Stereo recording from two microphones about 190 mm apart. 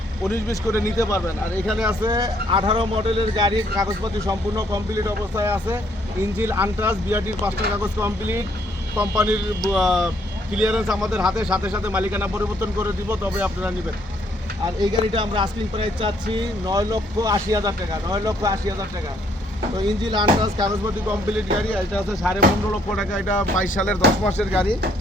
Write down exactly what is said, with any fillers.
উনিশ বিশ করে নিতে পারবেন। আর এখানে আছে আঠারো মডেলের গাড়ির কাগজপত্র সম্পূর্ণ কমপ্লিট অবস্থায় আছে, ইঞ্জিন আনটাচ, বিআরটির পাঁচটা কাগজ কমপ্লিট, কোম্পানির ক্লিয়ারেন্স আমাদের হাতে, সাথে সাথে মালিকানা পরিবর্তন করে দিব, তবে আপনারা নেবেন। আর এই গাড়িটা আমরা আস্কিং প্রাইস চাচ্ছি নয় লক্ষ আশি হাজার টাকা, নয় লক্ষ আশি হাজার টাকা। তো ইঞ্জিন আনটাচ, কাগজপত্র কমপ্লিট গাড়ি, এটা হচ্ছে সাড়ে পনেরো লক্ষ টাকা, এটা বাইশ সালের দশ মাসের গাড়ি।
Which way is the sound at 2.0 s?
20° right (ahead or behind).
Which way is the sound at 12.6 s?
15° right (ahead or behind).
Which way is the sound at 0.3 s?
15° left (ahead or behind).